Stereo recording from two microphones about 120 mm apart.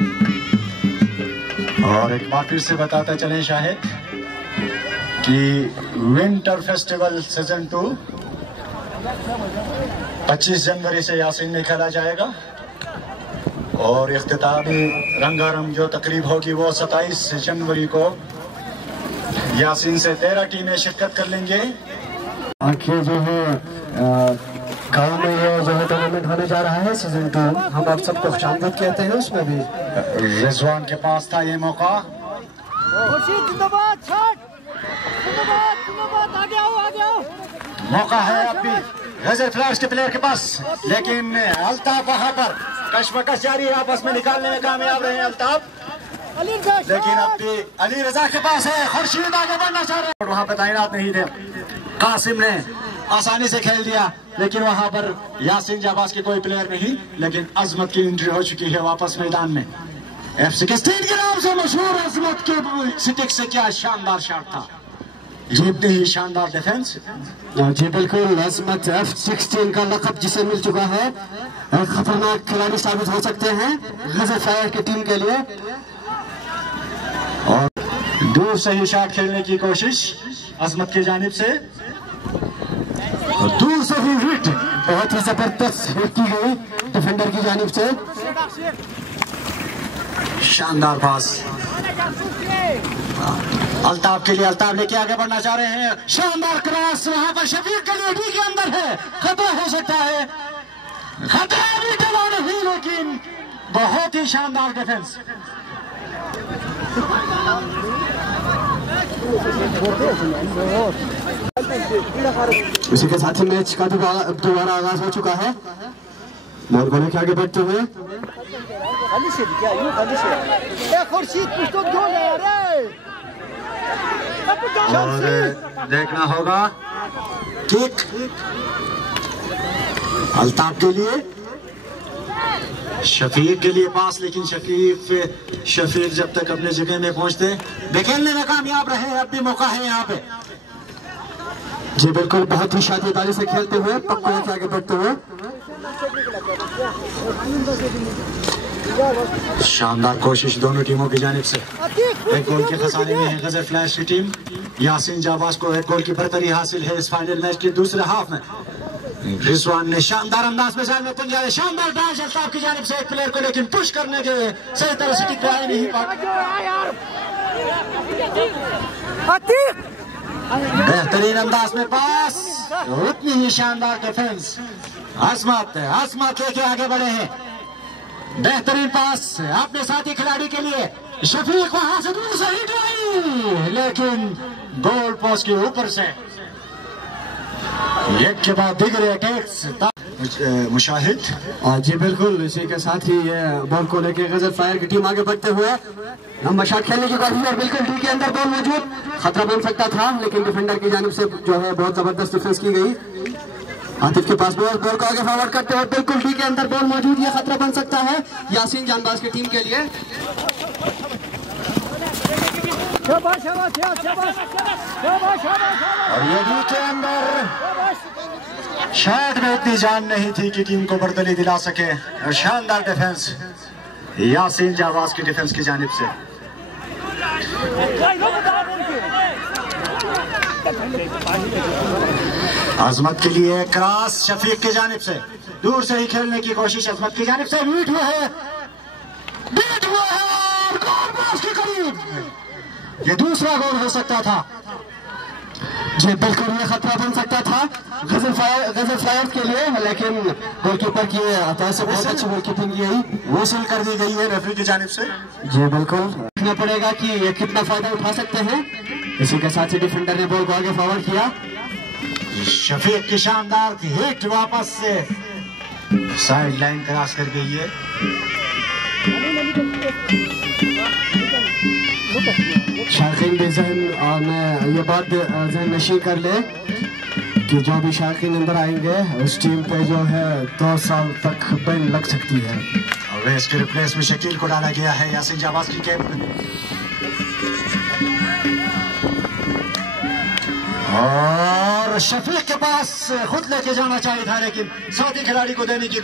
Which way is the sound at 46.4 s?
40° right (ahead or behind).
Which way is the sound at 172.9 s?
40° right (ahead or behind).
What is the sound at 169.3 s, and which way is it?
Speech, 20° right (ahead or behind).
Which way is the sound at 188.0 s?
45° right (ahead or behind).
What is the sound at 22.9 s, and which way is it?
Speech, 15° left (ahead or behind).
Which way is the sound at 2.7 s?
40° right (ahead or behind).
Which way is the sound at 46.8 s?
30° right (ahead or behind).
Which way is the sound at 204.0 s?
20° right (ahead or behind).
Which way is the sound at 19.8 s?
45° right (ahead or behind).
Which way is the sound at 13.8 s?
50° right (ahead or behind).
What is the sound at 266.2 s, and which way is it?
Music, 35° right (ahead or behind).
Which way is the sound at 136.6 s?
30° right (ahead or behind).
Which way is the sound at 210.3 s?
50° left (ahead or behind).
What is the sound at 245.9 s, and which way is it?
Speech, 35° right (ahead or behind).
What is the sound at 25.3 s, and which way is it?
Speech, 15° left (ahead or behind).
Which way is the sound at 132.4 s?
30° right (ahead or behind).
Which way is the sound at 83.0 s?
40° right (ahead or behind).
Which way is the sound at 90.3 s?
20° right (ahead or behind).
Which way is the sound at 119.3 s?
25° right (ahead or behind).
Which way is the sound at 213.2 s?
40° right (ahead or behind).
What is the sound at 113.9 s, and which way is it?
A man's voice, 30° right (ahead or behind).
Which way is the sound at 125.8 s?
10° right (ahead or behind).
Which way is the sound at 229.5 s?
10° right (ahead or behind).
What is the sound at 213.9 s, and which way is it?
Speech, 55° right (ahead or behind).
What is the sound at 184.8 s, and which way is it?
A man's voice, 40° right (ahead or behind).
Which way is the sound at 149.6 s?
20° right (ahead or behind).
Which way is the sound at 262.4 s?
30° right (ahead or behind).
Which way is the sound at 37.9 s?
10° left (ahead or behind).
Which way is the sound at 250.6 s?
35° right (ahead or behind).